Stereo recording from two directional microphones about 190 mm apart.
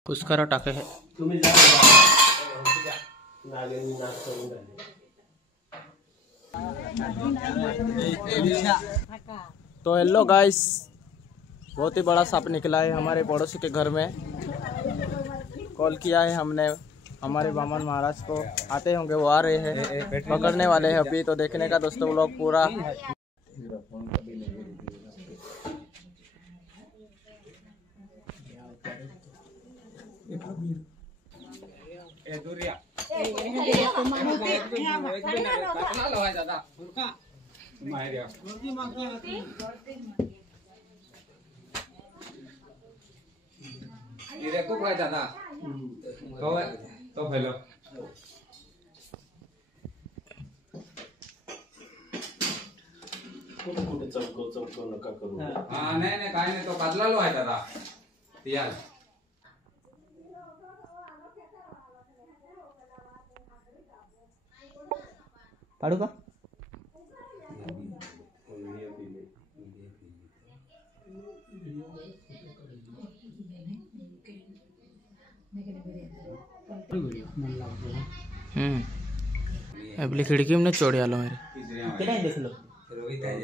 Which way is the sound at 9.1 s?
30° left (ahead or behind).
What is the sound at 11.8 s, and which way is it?
Speech, 15° left (ahead or behind).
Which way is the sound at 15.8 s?
15° left (ahead or behind).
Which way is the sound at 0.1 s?
10° left (ahead or behind).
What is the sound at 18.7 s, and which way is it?
Speech, 15° left (ahead or behind).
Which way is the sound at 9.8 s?
15° left (ahead or behind).